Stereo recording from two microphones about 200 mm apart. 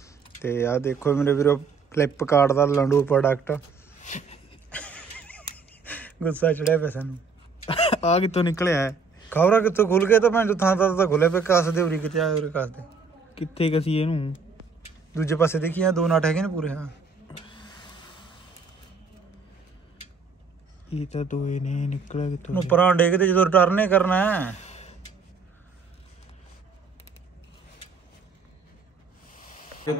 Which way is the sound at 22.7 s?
10° left (ahead or behind).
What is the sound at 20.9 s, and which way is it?
Speech, 30° left (ahead or behind).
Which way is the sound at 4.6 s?
5° left (ahead or behind).